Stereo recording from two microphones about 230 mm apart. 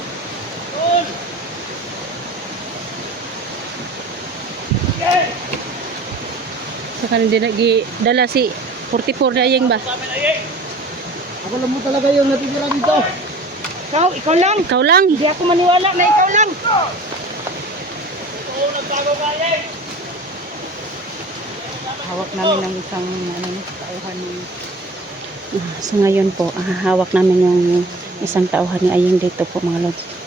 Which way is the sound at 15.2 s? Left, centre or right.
Right.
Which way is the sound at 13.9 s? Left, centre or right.
Right.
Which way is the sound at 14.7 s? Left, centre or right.
Right.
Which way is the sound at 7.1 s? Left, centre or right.
Right.